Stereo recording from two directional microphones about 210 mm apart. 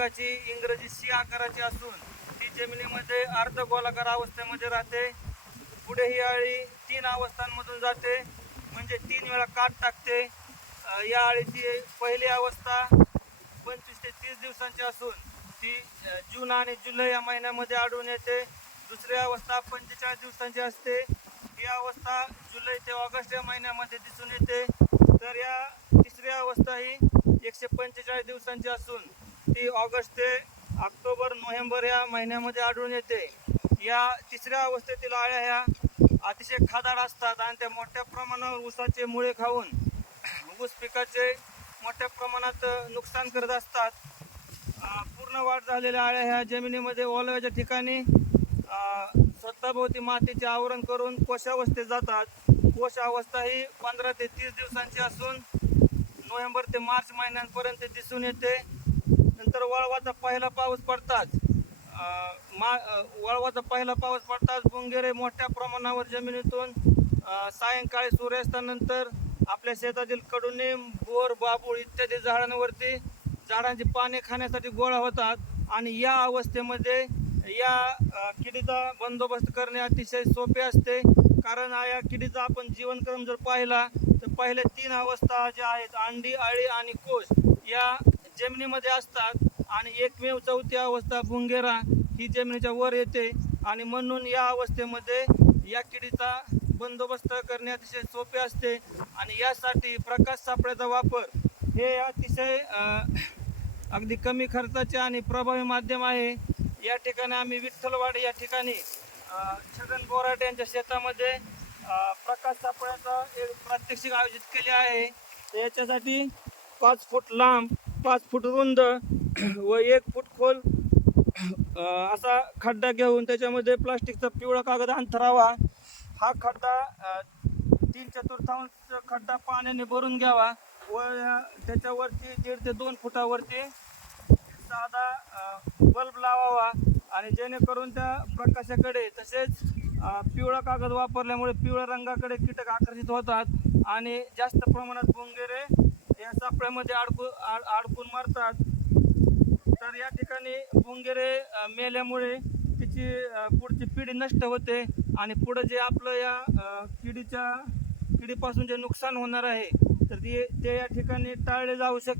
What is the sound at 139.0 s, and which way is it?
Speech, 15° right (ahead or behind).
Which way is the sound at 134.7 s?
10° right (ahead or behind).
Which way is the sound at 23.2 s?
15° right (ahead or behind).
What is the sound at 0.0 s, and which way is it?
Speech, 10° right (ahead or behind).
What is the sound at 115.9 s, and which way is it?
Speech, 25° right (ahead or behind).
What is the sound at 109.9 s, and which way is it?
Speech, 15° right (ahead or behind).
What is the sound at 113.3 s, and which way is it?
Speech, 15° right (ahead or behind).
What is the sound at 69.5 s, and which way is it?
A man's voice, 15° right (ahead or behind).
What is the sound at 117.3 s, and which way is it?
Speech, 5° right (ahead or behind).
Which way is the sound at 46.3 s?
15° right (ahead or behind).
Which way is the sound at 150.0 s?
10° right (ahead or behind).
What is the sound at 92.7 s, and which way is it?
Speech, 15° right (ahead or behind).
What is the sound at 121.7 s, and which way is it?
Speech, 10° right (ahead or behind).